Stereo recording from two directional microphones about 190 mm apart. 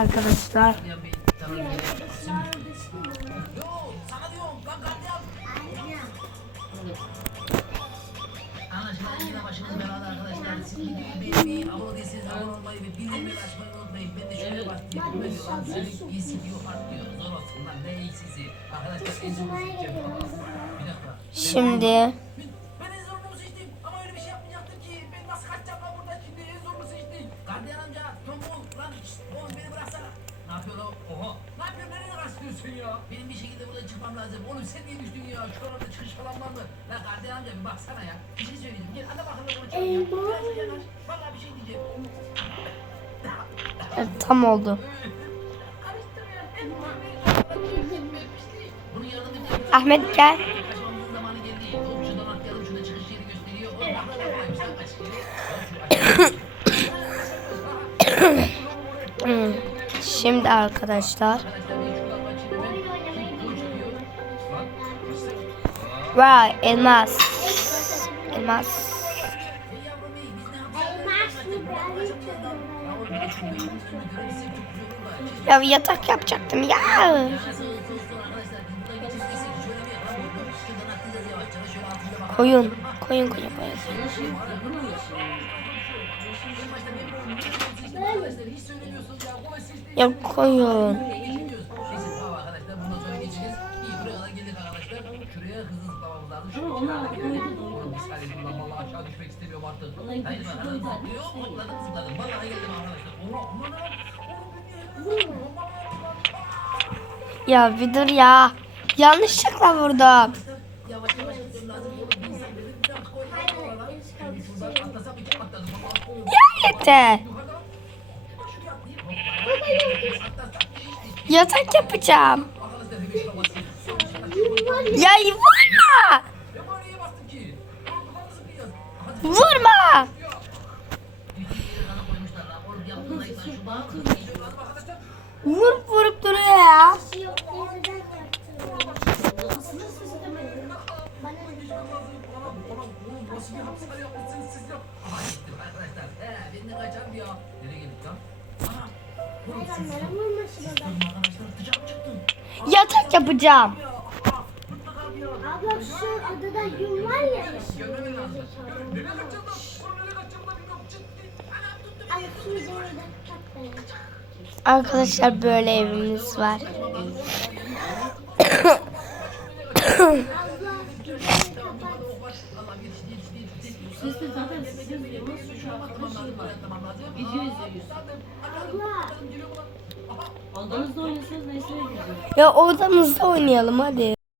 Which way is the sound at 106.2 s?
5° right (ahead or behind).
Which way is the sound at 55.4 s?
Centre (ahead or behind).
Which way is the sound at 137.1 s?
10° right (ahead or behind).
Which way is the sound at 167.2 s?
Centre (ahead or behind).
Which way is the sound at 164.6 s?
5° right (ahead or behind).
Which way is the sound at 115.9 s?
5° right (ahead or behind).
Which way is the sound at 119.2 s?
Centre (ahead or behind).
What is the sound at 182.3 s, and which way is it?
Speech, 15° right (ahead or behind).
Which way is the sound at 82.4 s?
5° right (ahead or behind).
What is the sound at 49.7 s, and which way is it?
Speech, 5° left (ahead or behind).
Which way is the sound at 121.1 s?
Centre (ahead or behind).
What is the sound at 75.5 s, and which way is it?
Speech, 5° right (ahead or behind).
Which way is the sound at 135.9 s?
35° right (ahead or behind).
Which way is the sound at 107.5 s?
5° right (ahead or behind).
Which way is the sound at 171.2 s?
Centre (ahead or behind).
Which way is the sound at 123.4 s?
5° right (ahead or behind).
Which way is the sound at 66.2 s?
5° left (ahead or behind).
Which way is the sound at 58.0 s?
5° right (ahead or behind).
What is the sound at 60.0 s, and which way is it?
Speech, centre (ahead or behind).